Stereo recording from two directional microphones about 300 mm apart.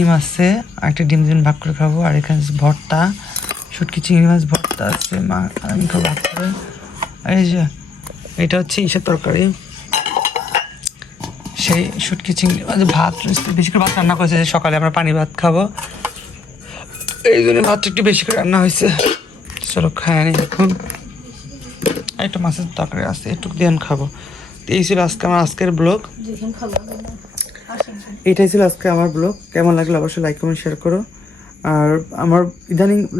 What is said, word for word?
ডিম আছে, একটা ডিম দিন ভাগ করে খাবো। আর এখানে ভর্তা, শুটকি চিংড়ি মাছ ভর্তা আছে, মা আমি খাবো ভাগ করে। আর এই যে এটা হচ্ছে ইসের তরকারি, সেই শুটকি চিংড়ি মাছ ভাত, বেশি করে ভাত রান্না করেছে। সকালে আমরা পানি ভাত খাবো, এই জন্য ভাতটা একটু বেশি করে রান্না হয়েছে। চলো খায় নি এখন। একটা মাছের তরকারি আছে, একটু দিয়ে খাবো। এই ছিল আজকে আমার আজকের ব্লগ, এটাই ছিল আজকে আমার ব্লগ। কেমন লাগলো অবশ্যই লাইক কমেন্ট শেয়ার করো। আর আমার ইদানিং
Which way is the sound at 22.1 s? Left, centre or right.
Centre.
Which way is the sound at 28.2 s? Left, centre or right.
Centre.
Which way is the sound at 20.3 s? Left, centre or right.
Left.